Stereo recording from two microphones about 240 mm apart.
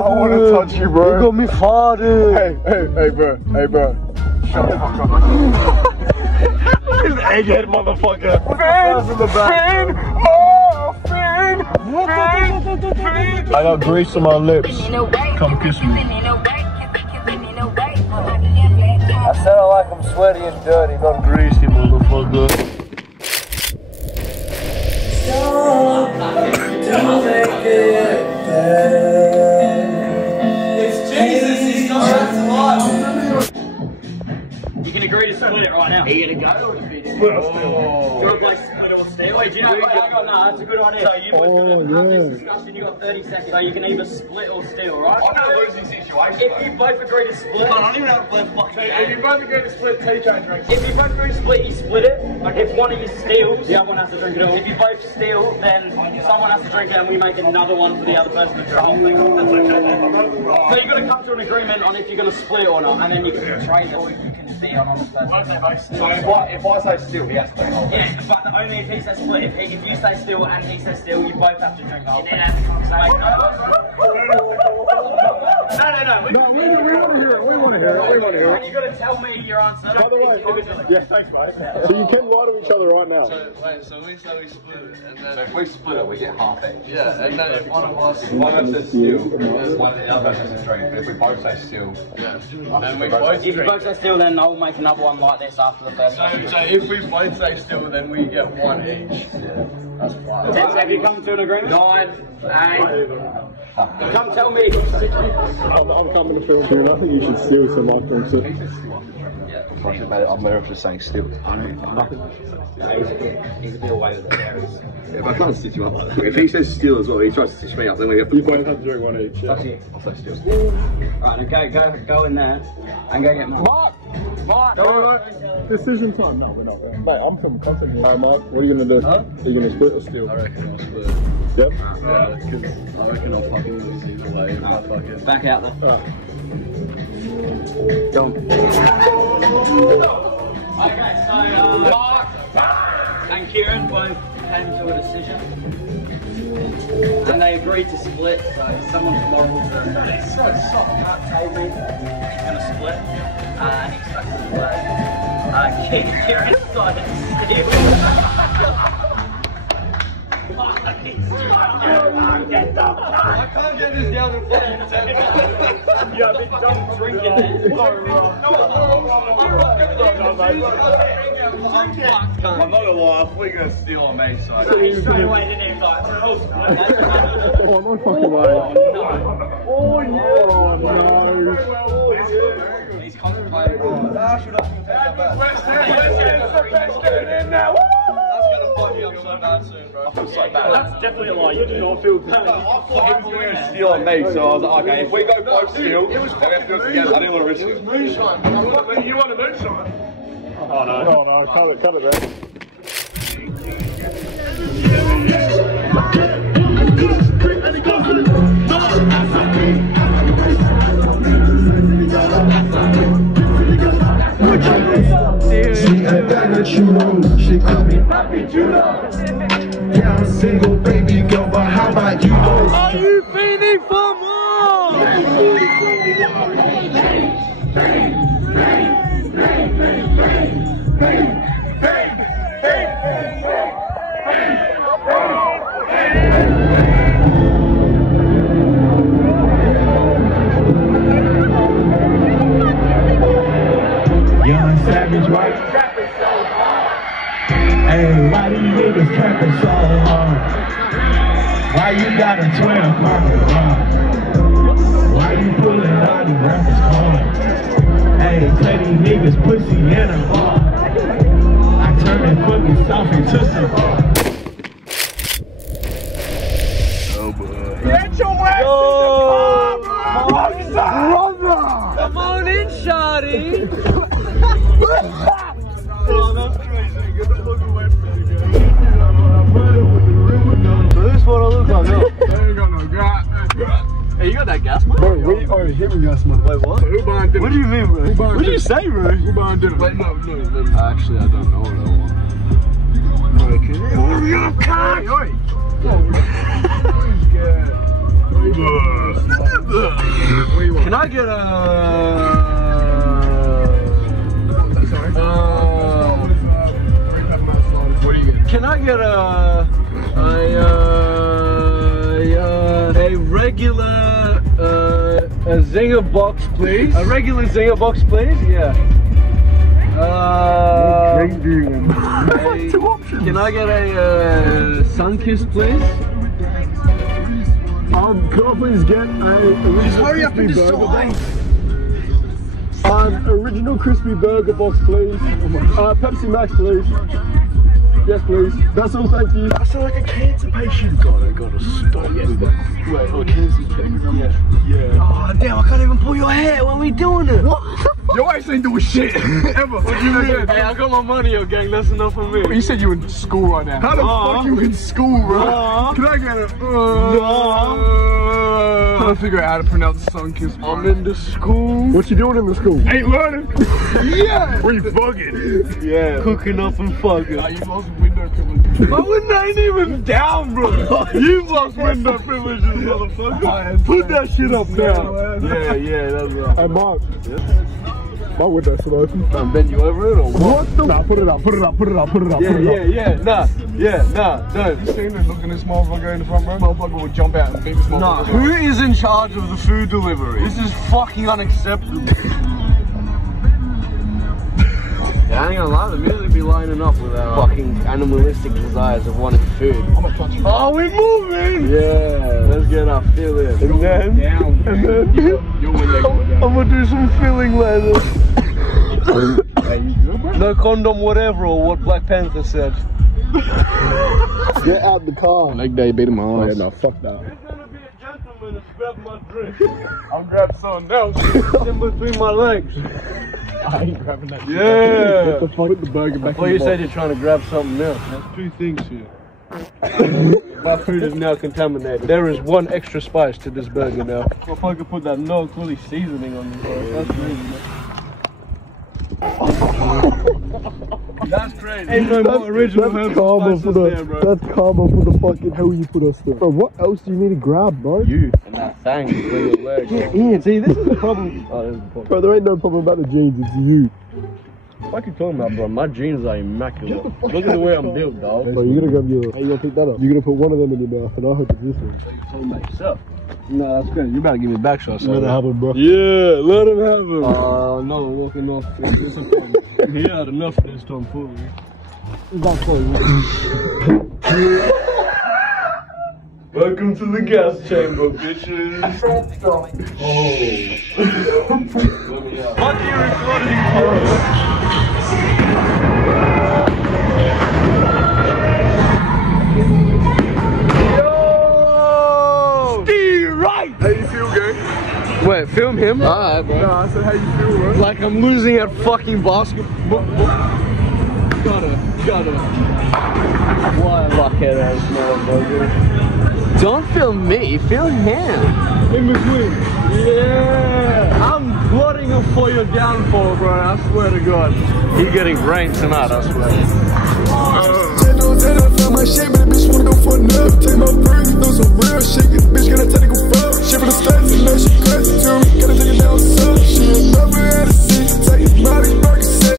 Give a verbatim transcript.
I want to touch you, bro. You got me farted. Hey, hey, hey, bro. Hey, bro. Shut the fuck up. This egghead motherfucker. Finn, Finn, oh, Finn, Finn, Finn. I got grease on my lips. Come kiss me. I said I like them sweaty and dirty, not greasy, motherfucker. Don't make it bad. It's Jesus, he's not right to life. You can agree to split it right now. Are you gonna go or is it? Split or split? Do you want to play split or split? Wait, do you know what I got? No, that's a good idea. So you boys oh, gonna yeah. have this discussion, you got thirty seconds. So you can either split or steal, right? I'm in a losing situation. If you both agree to split, I don't even have to play fucking game. If you both agree to split, take your drinks. If you both agree to split, you split it. Like if one of you steals, the other one has to drink it all. If you both steal, then someone has to drink it and we make another one for the other person to drink. That's okay. So you're gonna come to an agreement on if you're gonna split or not, and then you can trade it or you can see on this person. So if I, if I say steal, he has to drink all. Yeah, but only if he says split. If, he, if you say steal and he says steal, you both have to drink all. Yeah. No, no, no. We, no, we, we want to hear it. We want to hear it. We want to hear it. And you've got to tell me your answer. By the way, yeah, thanks, mate. So you can lie to each other right now. So, wait, so we say we split it, and then... So if we split it, we get half each. Yeah, and then if one of us... If one of us says steal, one of the other person says drink. But if we both say steal... Yeah. And we both If you both say steal, then I'll make another one like this after the first one. So, so if we both say steal, then we get one each. Yeah. That's fine. Ten, have you come to an agreement? Nine, eight... Come tell me. I'm, I'm coming to film soon. I think you should steal some items. Yeah. I'm nervous just saying steal. Nothing. He's a bit away with it. Yeah, but I can't stitch you up like that. If he says steal as well, he tries to stitch me up, then we get. You both have to drink one each. Yeah. I'll say steal. Right, okay, go, go in there and go get Mark. Mark! Mark! Go on. Decision time. No, we're not. Mate, I'm from content here. Alright, Mark, what are you gonna do? Huh? Are you gonna split or steal? I reckon I'll split. Yep. Yeah, because I reckon I'll fucking lose either way. If I fucking... Back out there. Uh. Go on. Okay, so, um, Mark and Kieran both came to a decision. And they agreed to split, so someone's moral to them. It's so soft, Mark told me he's gonna split. Uh, and he stuck to the play. Uh, Kieran decided to steal. I can't get this down in front of you. Yeah, I've been done drinking it. No, no, I'm not gonna lie, we're gonna steal on me, so. Straight away, didn't even like, oh, no fucking way. Oh, yeah. Oh, no. He's contemplating. Ah, should I take that back? Let's do it in now. Fuck you up so bad soon, bro. I feel so bad. That's definitely a lie. You do not feel bad. No, I thought people were going to steal on me, so I was like, okay, if we go both steal, then we have to do it together. I didn't want to risk it. It was moonshine. You want a moonshine? Oh no. Oh no, cut it, cut it, man. She call me Papi Judo. Yeah, I'm single, baby girl, but how about you though? Are you feeling for more? Young Savage, right? Hey, why these niggas trapping so hard? Why you got a twelve pocket bar? Why you pulling all the rappers' cards? Hey, tell these niggas pussy in a bar. I turn that fucking soft into some bar. Oh boy. Get your ass Yo. in the car, bro! Brother! Come on in, shawty! Oh, that's crazy. Get the fuck away from me, guys. So this is what I look like, no? I ain't got no gas. Hey, you got that gas money? Bro, we are hitting gas money. Wait, what? So what do you mean, bro? What do you say, bro? Who buying dinner? Wait, no, no, no. Actually, I don't know what I want. Bro, can you hurry up, cock? Oi, oi. Can I get a... Sorry? Uh... What do you get? Can I get a... a, uh, a regular... Uh, a Zinger box, please? A regular Zinger box, please? Yeah. Uh... What drink do you want? Two options. Can I get a uh, Sunkist, please? Um, can I please get a original Hurry up and decide. Um, original crispy burger box, please. Uh, Pepsi Max, please. Yes, please. That's all, thank you. I sound like a cancer patient. God, I gotta stop yes, with that. Wait, oh, cancer patient. Yeah. Yeah. Oh, damn, I can't even pull your hair when we doing it. What? Your ass ain't doing shit. Ever. What you mean? Hey, I got my money, yo, gang. That's enough for me. You said you in school right now. How the uh, fuck you in school, bro? Uh, Can I get a... Uh, uh, trying to figure out how to pronounce Sunkist. I'm in the school. What you doing in the school? Ain't learning. Yeah. We bugging. Yeah. Cooking up and fucking. Uh, you lost window privileges. My window ain't even down, bro. You lost window privileges, motherfucker. Put that shit up now. Yeah, yeah, that's right. Hey, Mark. Yes. My window's still open. Can I bend you over it or what? What the? Nah, put it up, put it up, put it up, put it up. Yeah, put it yeah, up. yeah, nah, yeah, nah, no. You seen him looking at this motherfucker in the front row? Motherfucker will jump out and beat this motherfucker. Nah, who is in charge of the food delivery? This is fucking unacceptable. Yeah, I ain't gonna lie, the music be lining up with our fucking animalistic desires of wanting food. I'm gonna touch you. Oh, we moving! Yeah, let's get our fill in. And then, down, and then, you're I'm, I'm gonna do some filling later. Hey, you good, bro? No condom, whatever, or what Black Panther said. Get out the car. Like they beat him on. Oh, yeah, no, fuck that. There's gonna be a gentleman to grab my drink. I'll grab something else. in between my legs. I ain't grabbing that. Yeah. What the fuck? Put the burger back. Well, you said you're trying to grab something else. There's two things here. My food is now contaminated. There is one extra spice to this burger now. If I could put that no curly seasoning on this burger, that's crazy, man. That's crazy. Ain't no that's, more original that's karma for the, there, bro. That's karma for the fucking hell you put us through. Bro, what else do you need to grab, bro? You. And that thing between your legs. Get in. See, this is the problem. Oh, this is the problem. Bro, there ain't no problem about the jeans, it's you. What are you talking about, bro? My jeans are immaculate. Look at the way I'm built, dog. Bro, you gotta grab your... Hey, you gonna pick that up? You're gonna put one of them in your mouth, and I'll hook it this one. You're talking about yourself. No, that's good. You better give me a back shot, son. Let him have him, bro. Yeah, let him have him. Uh, no, walking off. It's a problem. He had enough this time for me. It's not for you. Welcome to the gas chamber, bitches. Oh. What are you recording for? How you feel, gang? Wait, film him? Alright, bro. No, I said how you feel, bro? Like I'm losing at fucking basketball. Gotta, gotta. Why bucket ass motherfucker? Don't film me, film him. In between. Yeah. I'm plotting for your downfall, bro. I swear to God. You're getting rain tonight, I swear. Uh. My shit, but the bitch wanna go for enough. Take my bird, throw some real shit. Get the bitch gotta take a fuck. Shit for the stats, and now she crazy to me. Gotta take it down, son. She never had a seat. Take it, body,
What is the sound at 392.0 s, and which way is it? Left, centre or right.
Speech, centre.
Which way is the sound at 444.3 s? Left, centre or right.
Right.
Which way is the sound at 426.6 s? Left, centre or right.
Centre.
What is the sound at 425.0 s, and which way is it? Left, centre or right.
Speech, centre.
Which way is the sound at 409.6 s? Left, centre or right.
Centre.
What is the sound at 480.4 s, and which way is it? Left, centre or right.
Speech, centre.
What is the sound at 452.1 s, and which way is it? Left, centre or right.
Speech, right.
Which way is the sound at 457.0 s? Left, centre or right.
Right.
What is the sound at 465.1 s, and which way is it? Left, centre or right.
Speech, centre.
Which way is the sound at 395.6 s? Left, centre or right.
Centre.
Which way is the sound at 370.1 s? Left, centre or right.
Centre.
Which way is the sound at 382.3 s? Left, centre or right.
Centre.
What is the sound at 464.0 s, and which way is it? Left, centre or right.
Speech, centre.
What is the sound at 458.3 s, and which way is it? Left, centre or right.
Speech, centre.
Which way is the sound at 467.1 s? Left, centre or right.
Centre.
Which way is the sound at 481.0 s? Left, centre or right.
Centre.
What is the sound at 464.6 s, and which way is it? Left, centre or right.
Speech, centre.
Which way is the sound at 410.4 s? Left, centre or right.
Right.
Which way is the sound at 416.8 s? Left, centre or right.
Right.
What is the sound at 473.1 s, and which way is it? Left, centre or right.
Speech, centre.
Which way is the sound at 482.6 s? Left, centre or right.
Centre.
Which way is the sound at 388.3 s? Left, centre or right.
Centre.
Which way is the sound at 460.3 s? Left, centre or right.
Right.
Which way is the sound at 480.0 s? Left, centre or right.
Centre.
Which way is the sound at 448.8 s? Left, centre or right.
Centre.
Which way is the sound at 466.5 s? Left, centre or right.
Centre.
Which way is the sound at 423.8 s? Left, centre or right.
Centre.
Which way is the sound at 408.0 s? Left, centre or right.
Centre.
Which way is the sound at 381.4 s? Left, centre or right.
Right.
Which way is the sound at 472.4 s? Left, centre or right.
Centre.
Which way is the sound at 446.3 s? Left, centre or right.
Centre.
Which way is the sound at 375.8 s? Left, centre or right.
Centre.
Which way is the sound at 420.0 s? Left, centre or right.
Centre.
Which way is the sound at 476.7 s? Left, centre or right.
Centre.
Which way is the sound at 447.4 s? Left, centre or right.
Right.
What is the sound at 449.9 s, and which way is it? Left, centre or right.
Speech, centre.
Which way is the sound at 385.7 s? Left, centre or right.
Centre.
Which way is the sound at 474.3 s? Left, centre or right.
Centre.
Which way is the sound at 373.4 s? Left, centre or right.
Centre.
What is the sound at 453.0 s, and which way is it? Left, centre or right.
Speech, centre.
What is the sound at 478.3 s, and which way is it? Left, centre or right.
Speech, centre.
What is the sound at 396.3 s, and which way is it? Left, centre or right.
Speech, centre.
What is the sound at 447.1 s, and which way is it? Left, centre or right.
A man's voice, centre.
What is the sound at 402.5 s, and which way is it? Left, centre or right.
Speech, centre.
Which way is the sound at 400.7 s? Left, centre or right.
Centre.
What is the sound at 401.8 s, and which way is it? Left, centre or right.
Speech, centre.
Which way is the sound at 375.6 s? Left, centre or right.
Centre.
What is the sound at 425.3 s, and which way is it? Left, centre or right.
Speech, centre.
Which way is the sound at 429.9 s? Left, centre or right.
Centre.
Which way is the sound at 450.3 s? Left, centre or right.
Centre.